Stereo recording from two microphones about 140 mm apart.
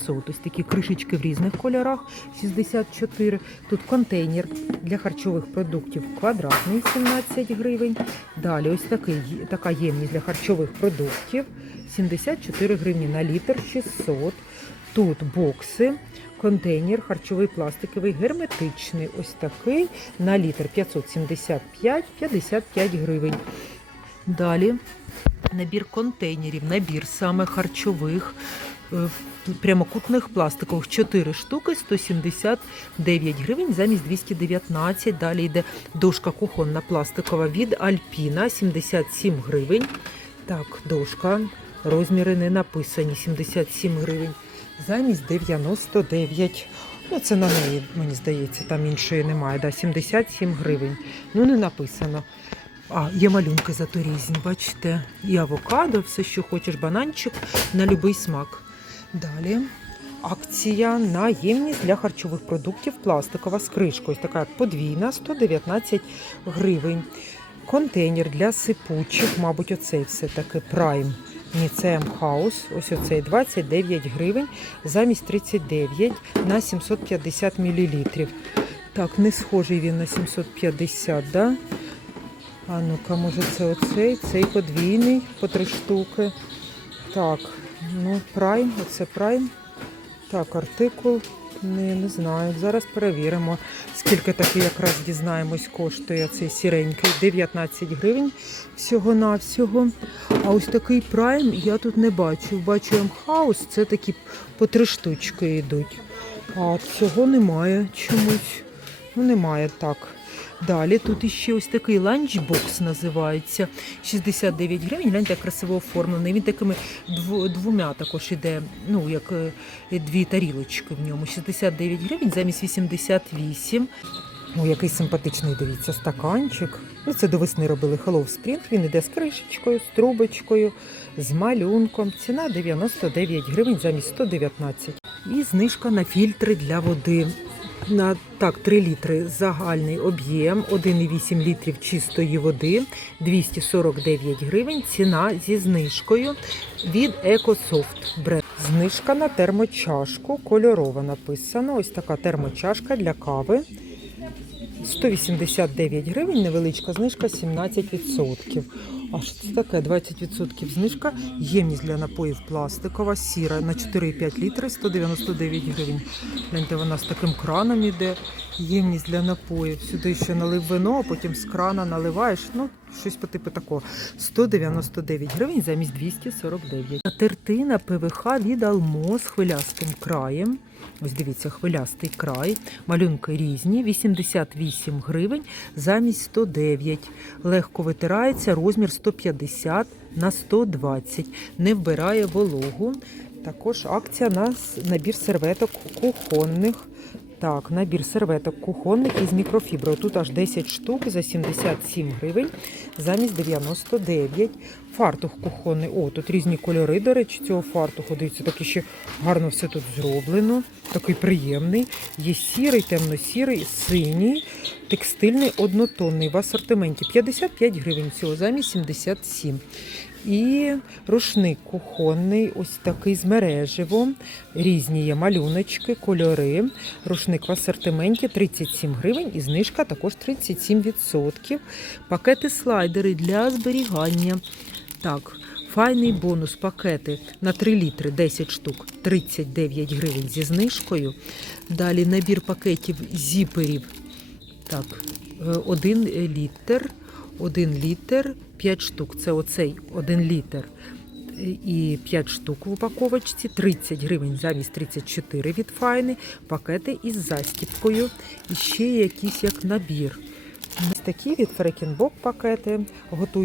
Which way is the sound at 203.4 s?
25° right (ahead or behind).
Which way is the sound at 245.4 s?
10° right (ahead or behind).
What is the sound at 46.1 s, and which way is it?
Speech, 5° right (ahead or behind).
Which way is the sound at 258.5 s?
15° right (ahead or behind).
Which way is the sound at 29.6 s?
Centre (ahead or behind).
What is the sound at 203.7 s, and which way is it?
Speech, 15° right (ahead or behind).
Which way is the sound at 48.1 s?
10° right (ahead or behind).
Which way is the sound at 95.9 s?
15° right (ahead or behind).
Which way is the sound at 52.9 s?
15° right (ahead or behind).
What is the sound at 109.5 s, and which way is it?
Speech, centre (ahead or behind).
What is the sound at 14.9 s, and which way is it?
Speech, 5° left (ahead or behind).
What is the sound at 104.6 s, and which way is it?
Speech, centre (ahead or behind).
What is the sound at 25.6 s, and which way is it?
Speech, 10° right (ahead or behind).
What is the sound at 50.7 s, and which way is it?
Speech, centre (ahead or behind).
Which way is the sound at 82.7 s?
15° right (ahead or behind).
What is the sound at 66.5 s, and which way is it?
Speech, 20° right (ahead or behind).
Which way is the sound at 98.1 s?
35° right (ahead or behind).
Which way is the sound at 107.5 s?
20° right (ahead or behind).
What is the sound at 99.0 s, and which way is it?
Speech, 20° right (ahead or behind).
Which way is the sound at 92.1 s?
25° right (ahead or behind).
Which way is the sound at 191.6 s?
Centre (ahead or behind).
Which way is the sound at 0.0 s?
5° left (ahead or behind).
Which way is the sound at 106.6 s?
35° right (ahead or behind).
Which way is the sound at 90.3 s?
20° right (ahead or behind).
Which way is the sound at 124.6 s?
20° right (ahead or behind).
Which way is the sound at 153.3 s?
5° right (ahead or behind).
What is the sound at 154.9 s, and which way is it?
Speech, 15° right (ahead or behind).